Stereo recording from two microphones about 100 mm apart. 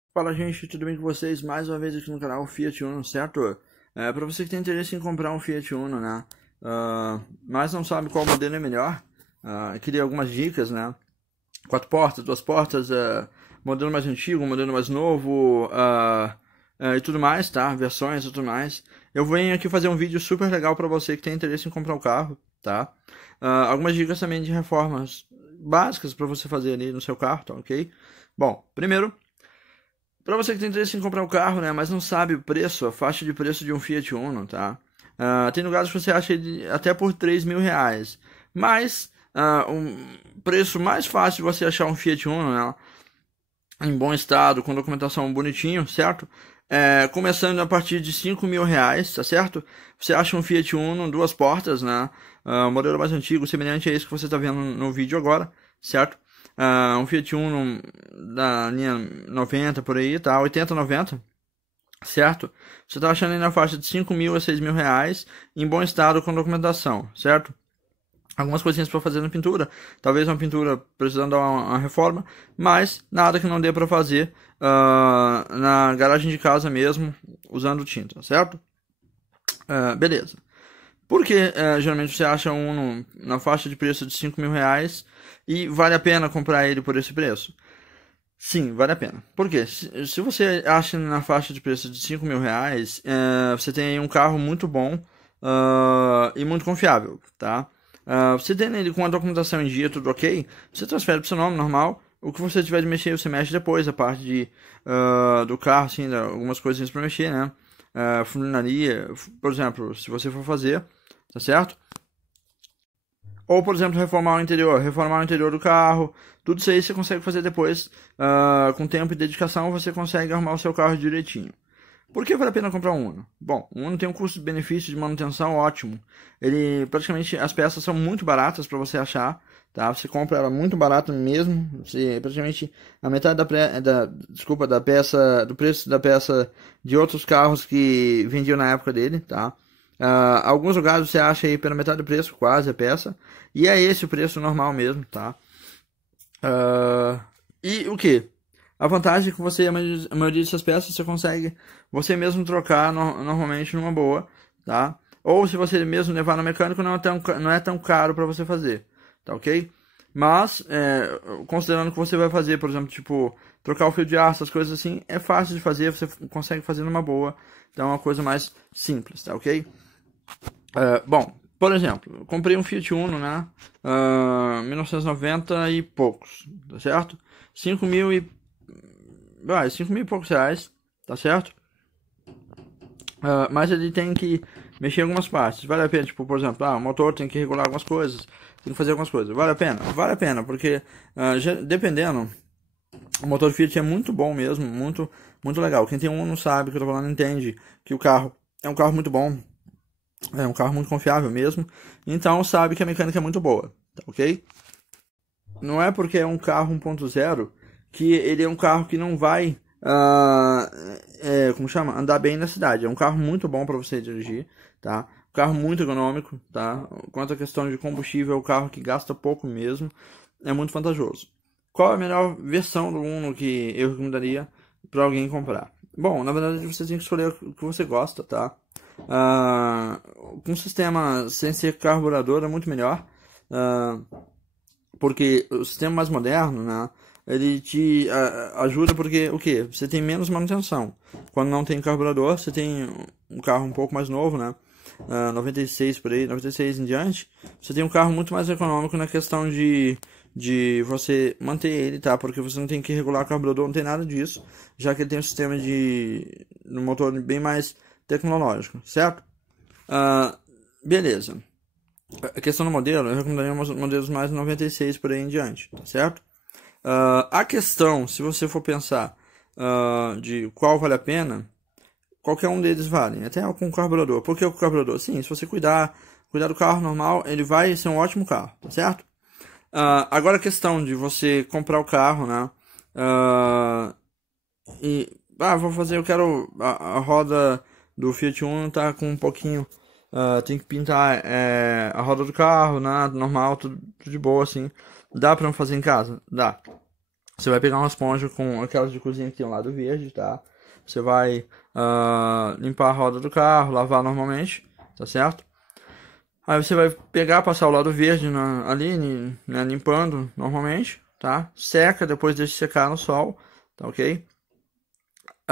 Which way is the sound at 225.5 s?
15° right (ahead or behind).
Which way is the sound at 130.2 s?
40° right (ahead or behind).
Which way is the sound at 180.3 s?
5° right (ahead or behind).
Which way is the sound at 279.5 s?
10° right (ahead or behind).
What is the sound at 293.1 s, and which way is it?
Speech, 10° right (ahead or behind).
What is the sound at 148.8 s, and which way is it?
Speech, 25° left (ahead or behind).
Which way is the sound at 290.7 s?
45° right (ahead or behind).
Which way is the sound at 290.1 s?
85° right.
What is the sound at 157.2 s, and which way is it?
Mantra, 20° right (ahead or behind).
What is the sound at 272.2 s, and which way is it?
Speech, 25° right (ahead or behind).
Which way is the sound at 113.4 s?
25° right (ahead or behind).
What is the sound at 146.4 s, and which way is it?
Mantra, 25° right (ahead or behind).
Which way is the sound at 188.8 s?
30° right (ahead or behind).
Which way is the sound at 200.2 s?
30° right (ahead or behind).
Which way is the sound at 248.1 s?
15° right (ahead or behind).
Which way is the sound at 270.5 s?
10° right (ahead or behind).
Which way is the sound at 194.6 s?
10° right (ahead or behind).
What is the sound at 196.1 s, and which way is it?
Speech, 5° right (ahead or behind).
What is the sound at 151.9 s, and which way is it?
Speech, 10° right (ahead or behind).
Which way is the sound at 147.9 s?
5° left (ahead or behind).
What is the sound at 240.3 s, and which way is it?
Speech, 5° right (ahead or behind).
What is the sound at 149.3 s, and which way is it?
Speech, 45° left (ahead or behind).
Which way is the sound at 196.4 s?
15° right (ahead or behind).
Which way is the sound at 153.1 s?
10° right (ahead or behind).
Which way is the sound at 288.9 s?
5° left (ahead or behind).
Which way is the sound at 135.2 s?
45° right (ahead or behind).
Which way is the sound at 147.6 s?
5° right (ahead or behind).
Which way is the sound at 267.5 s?
5° right (ahead or behind).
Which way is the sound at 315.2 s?
25° right (ahead or behind).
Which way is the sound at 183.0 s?
10° right (ahead or behind).